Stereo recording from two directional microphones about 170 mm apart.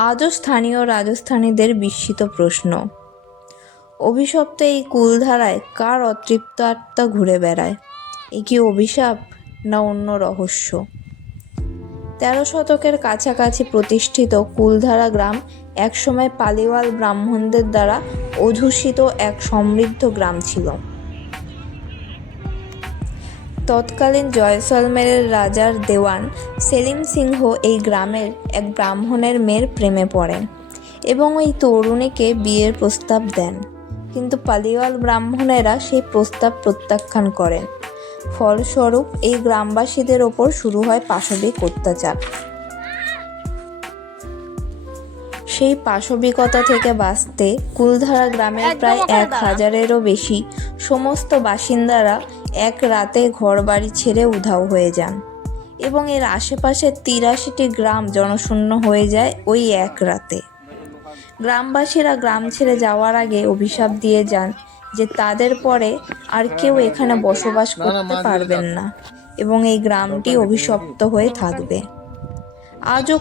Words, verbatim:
আজও স্থানীয় রাজস্থানীদের বিস্মিত প্রশ্ন, অভিশপ্ত এই কুলধারায় কার অতৃপ্ত আত্মা ঘুরে বেড়ায়? এ কি অভিশাপ না অন্য রহস্য? তেরো শতকের কাছাকাছি প্রতিষ্ঠিত কুলধারা গ্রাম একসময় পালিওয়াল ব্রাহ্মণদের দ্বারা অধ্যুষিত এক সমৃদ্ধ গ্রাম ছিল। তৎকালীন জয়সলমেরের রাজার দেওয়ান সেলিম সিংহ এই গ্রামের এক ব্রাহ্মণের মেয়ের প্রেমে পড়েন এবং ওই তরুণীকে বিয়ের প্রস্তাব দেন, কিন্তু পালিওয়াল ব্রাহ্মণেরা সেই প্রস্তাব প্রত্যাখ্যান করেন। ফলস্বরূপ এই গ্রামবাসীদের ওপর শুরু হয় পাশবিক অত্যাচার। সেই পাশবিকতা থেকে বাঁচতে কুলধারা গ্রামের প্রায় এক হাজারেরও বেশি সমস্ত বাসিন্দারা এক রাতে ঘরবাড়ি ছেড়ে উধাও হয়ে যান এবং এর আশেপাশের তিরাশিটি গ্রাম জনশূন্য হয়ে যায় ওই এক রাতে। গ্রামবাসীরা গ্রাম ছেড়ে যাওয়ার আগে অভিশাপ দিয়ে যান যে তাদের পরে আর কেউ এখানে বসবাস করতে পারবেন না এবং এই গ্রামটি অভিশপ্ত হয়ে থাকবে। আজও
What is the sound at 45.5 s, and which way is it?
A woman's voice, 35° left (ahead or behind).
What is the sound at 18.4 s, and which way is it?
A woman's voice, 35° left (ahead or behind).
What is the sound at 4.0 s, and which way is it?
A woman's voice, 40° left (ahead or behind).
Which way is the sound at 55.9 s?
40° left (ahead or behind).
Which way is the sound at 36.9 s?
30° left (ahead or behind).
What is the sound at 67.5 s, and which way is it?
A woman's voice, 30° left (ahead or behind).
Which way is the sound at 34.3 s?
30° left (ahead or behind).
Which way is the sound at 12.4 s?
35° left (ahead or behind).